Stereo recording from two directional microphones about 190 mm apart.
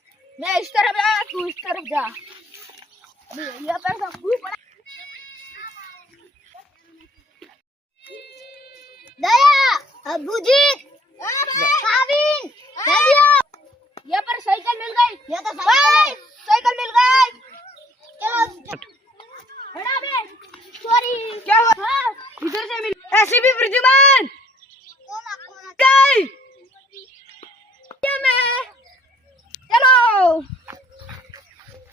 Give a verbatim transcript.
मैं इस तरफ जा, तू इस तरफ जा। अभी ये पर सब कुछ पड़ा। दया, अबूजीत, काविन, दया, ये पर साइकिल मिल गई। ये तो साइकिल, साइकिल मिल गई। चलो, हटा बे। सॉरी। क्या हुआ? हाँ, इधर से मिल। ऐसे भी प्रद्युमन। गई। ये मैं। चलो।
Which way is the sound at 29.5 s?
Centre (ahead or behind).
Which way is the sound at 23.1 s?
15° left (ahead or behind).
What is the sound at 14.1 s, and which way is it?
A child's voice, 5° right (ahead or behind).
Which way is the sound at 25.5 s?
5° left (ahead or behind).